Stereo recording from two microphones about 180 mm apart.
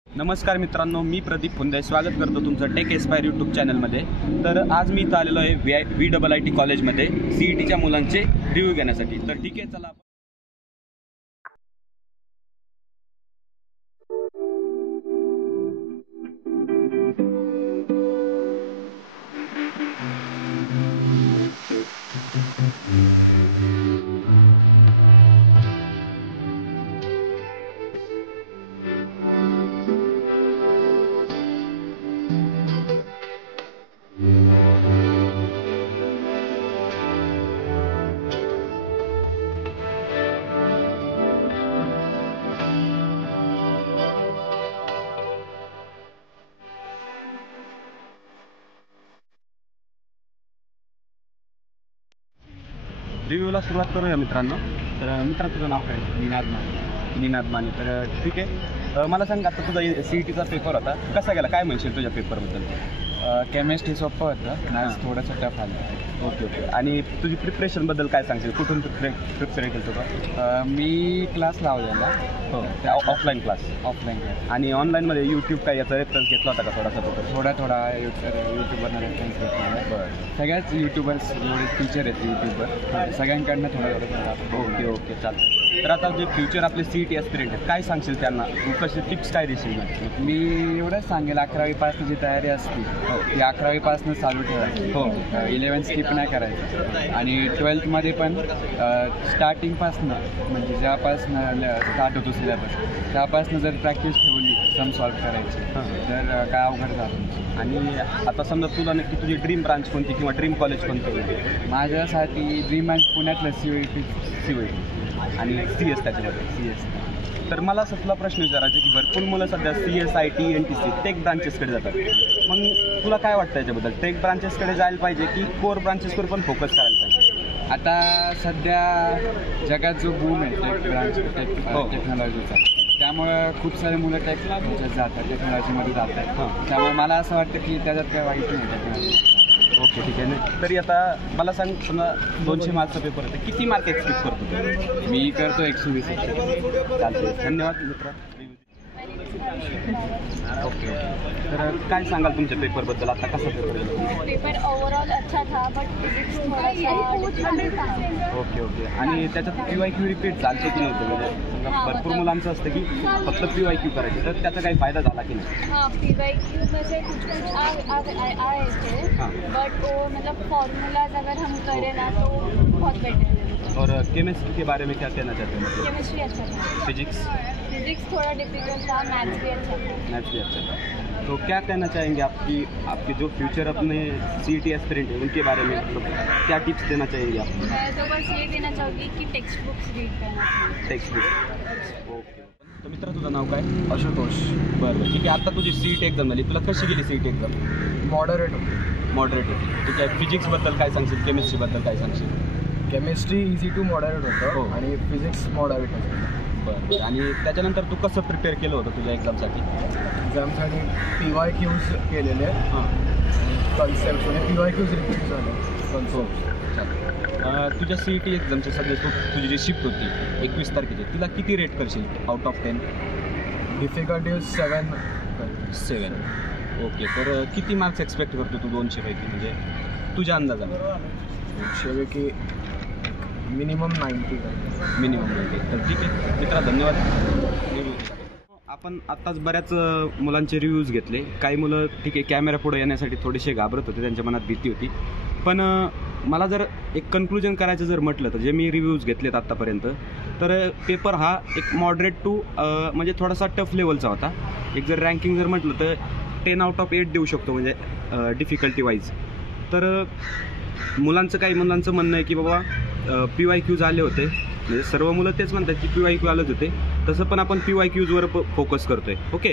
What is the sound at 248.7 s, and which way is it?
Speech, 40° right (ahead or behind).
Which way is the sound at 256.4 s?
55° right (ahead or behind).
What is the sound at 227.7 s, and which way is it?
Speech, 30° right (ahead or behind).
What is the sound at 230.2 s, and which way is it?
Speech, 30° right (ahead or behind).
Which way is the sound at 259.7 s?
45° right (ahead or behind).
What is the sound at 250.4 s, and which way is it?
Speech, 35° right (ahead or behind).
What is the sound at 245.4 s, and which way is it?
Speech, 35° right (ahead or behind).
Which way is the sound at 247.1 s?
40° right (ahead or behind).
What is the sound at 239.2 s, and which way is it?
Speech, 50° right (ahead or behind).